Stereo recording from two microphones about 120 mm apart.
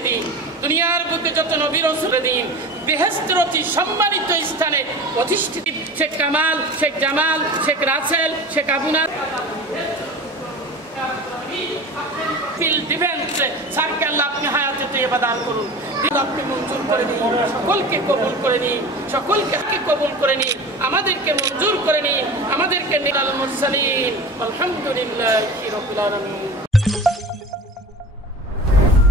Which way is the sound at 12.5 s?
20° right (ahead or behind).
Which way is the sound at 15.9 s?
20° right (ahead or behind).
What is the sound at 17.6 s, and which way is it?
A man's voice, 20° right (ahead or behind).